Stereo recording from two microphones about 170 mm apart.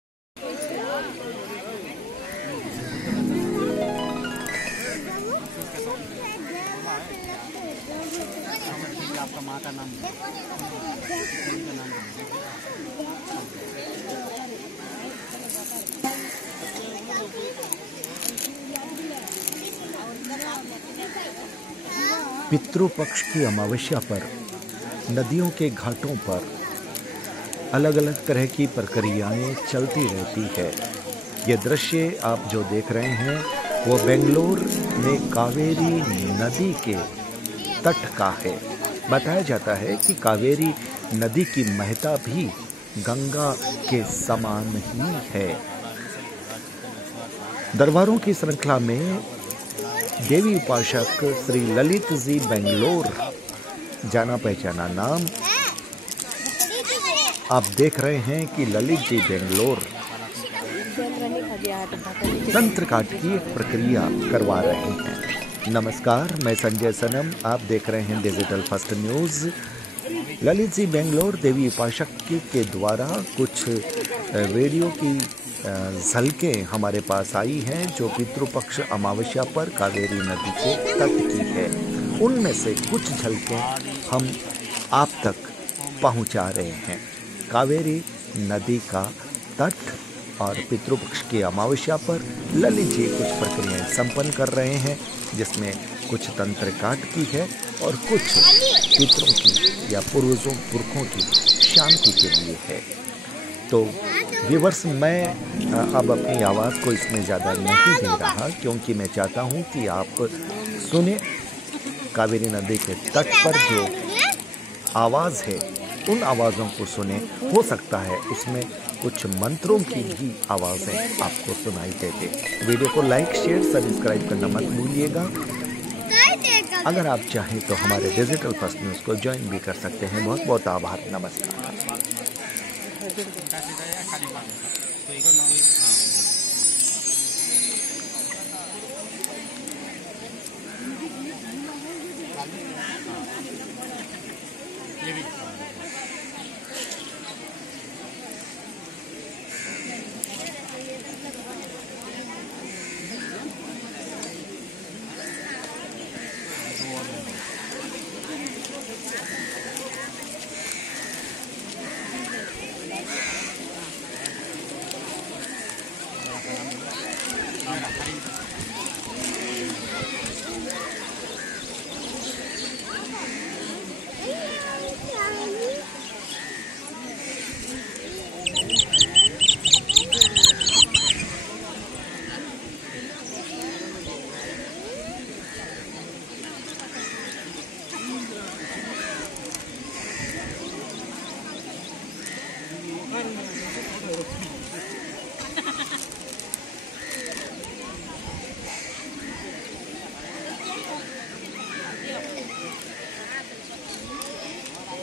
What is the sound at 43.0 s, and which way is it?
Speech, 10° left (ahead or behind).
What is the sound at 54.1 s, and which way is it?
Speech, centre (ahead or behind).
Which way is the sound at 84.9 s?
Centre (ahead or behind).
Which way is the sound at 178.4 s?
Centre (ahead or behind).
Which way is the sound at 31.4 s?
Centre (ahead or behind).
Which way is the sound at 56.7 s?
40° left (ahead or behind).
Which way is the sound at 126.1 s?
65° right (ahead or behind).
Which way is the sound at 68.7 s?
Centre (ahead or behind).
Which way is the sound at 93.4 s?
Centre (ahead or behind).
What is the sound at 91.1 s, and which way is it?
Speech, centre (ahead or behind).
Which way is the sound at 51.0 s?
55° left (ahead or behind).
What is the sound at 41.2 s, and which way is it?
Speech, centre (ahead or behind).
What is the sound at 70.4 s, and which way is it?
Speech, centre (ahead or behind).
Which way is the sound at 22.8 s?
Centre (ahead or behind).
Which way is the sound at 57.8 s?
Centre (ahead or behind).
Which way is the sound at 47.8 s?
Centre (ahead or behind).